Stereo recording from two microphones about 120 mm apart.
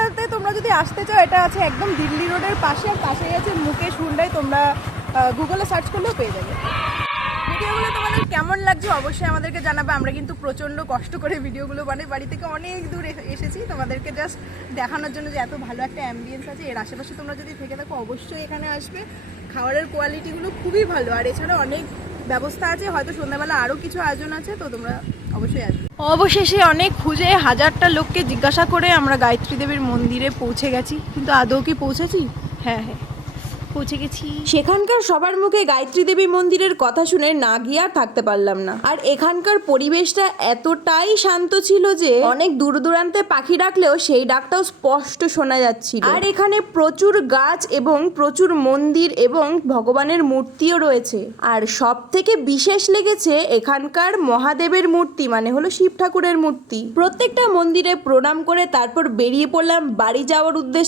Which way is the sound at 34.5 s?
60° right (ahead or behind).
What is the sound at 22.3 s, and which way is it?
Speech, 25° right (ahead or behind).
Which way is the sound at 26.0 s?
5° right (ahead or behind).